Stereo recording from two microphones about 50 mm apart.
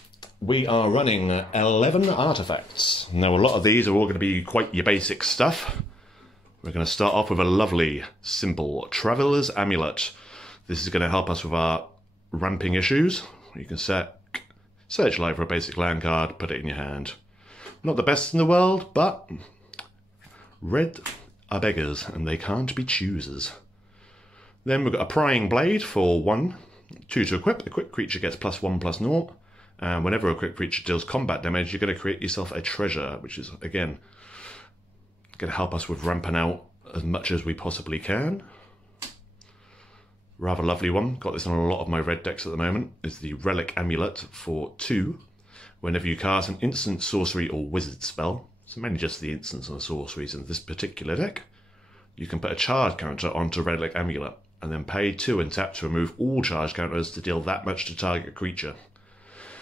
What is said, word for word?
we are running eleven artifacts. Now a lot of these are all going to be quite your basic stuff. We're going to start off with a lovely, simple Traveler's Amulet. This is going to help us with our ramping issues. You can set Searchlight for a basic land card, put it in your hand. Not the best in the world, but red are beggars and they can't be choosers. Then we've got a Prying Blade for one, two to equip. The quick creature gets plus one, plus naught. And whenever a quick creature deals combat damage, you're going to create yourself a treasure, which is, again, going to help us with ramping out as much as we possibly can. Rather lovely one. Got this on a lot of my red decks at the moment. Is the Relic Amulet for two. Whenever you cast an instant, sorcery, or wizard spell, so mainly just the instants and the sorceries in this particular deck, you can put a charge counter onto Relic Amulet, and then pay two and tap to remove all charge counters to deal that much to target creature.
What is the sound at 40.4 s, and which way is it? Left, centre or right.
Speech, centre.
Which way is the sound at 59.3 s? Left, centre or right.
Left.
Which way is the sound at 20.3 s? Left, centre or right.
Left.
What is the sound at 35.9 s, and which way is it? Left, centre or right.
Speech, centre.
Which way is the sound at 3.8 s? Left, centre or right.
Left.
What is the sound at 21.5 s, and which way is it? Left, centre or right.
Speech, left.